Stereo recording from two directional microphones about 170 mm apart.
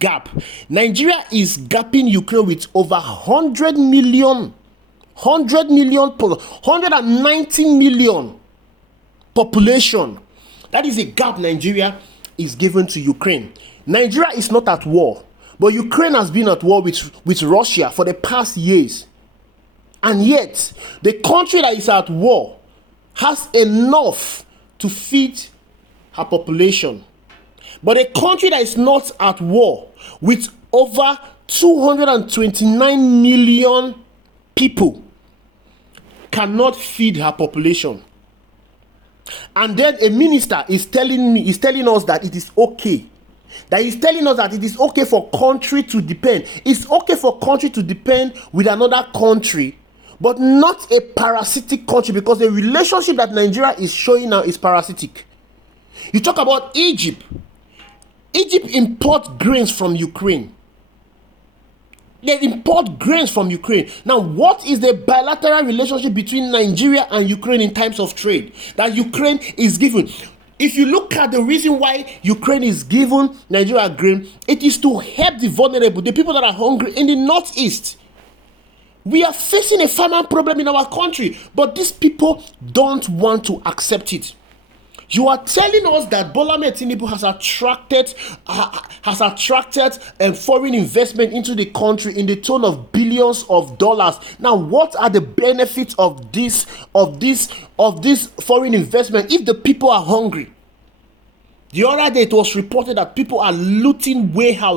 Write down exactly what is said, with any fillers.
gap. Nigeria is gapping Ukraine with over one hundred million, one hundred million, one hundred ninety million population. That is a gap Nigeria is given to Ukraine. Nigeria is not at war, but Ukraine has been at war with, with Russia for the past years. And yet, the country that is at war has enough to feed her population. But a country that is not at war with over two hundred twenty-nine million people cannot feed her population. And then a minister is telling me, is telling us that it is okay. That is telling us that it is okay for country to depend. It's okay for country to depend with another country, but not a parasitic country, because the relationship that Nigeria is showing now is parasitic. You talk about Egypt. Egypt imports grains from Ukraine. They import grains from Ukraine. Now, what is the bilateral relationship between Nigeria and Ukraine in terms of trade that Ukraine is given? If you look at the reason why Ukraine is given Nigeria grain, it is to help the vulnerable, the people that are hungry in the northeast. We are facing a famine problem in our country, but these people don't want to accept it. You are telling us that Bola Ahmed Tinubu has attracted uh, has attracted um, foreign investment into the country in the tone of billions of dollars. Now, what are the benefits of this of this of this foreign investment if the people are hungry? The other day it was reported that people are looting warehouses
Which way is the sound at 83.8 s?
35° right (ahead or behind).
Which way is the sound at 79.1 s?
30° right (ahead or behind).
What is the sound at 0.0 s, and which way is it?
Speech, 35° right (ahead or behind).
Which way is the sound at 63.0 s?
30° right (ahead or behind).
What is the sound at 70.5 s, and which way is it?
Speech, 55° right (ahead or behind).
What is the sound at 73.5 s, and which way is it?
Speech, 30° right (ahead or behind).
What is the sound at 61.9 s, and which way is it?
A woman's voice, 30° right (ahead or behind).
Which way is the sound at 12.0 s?
30° right (ahead or behind).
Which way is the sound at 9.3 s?
30° right (ahead or behind).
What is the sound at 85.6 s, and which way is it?
Speech, 60° right (ahead or behind).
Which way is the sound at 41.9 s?
20° right (ahead or behind).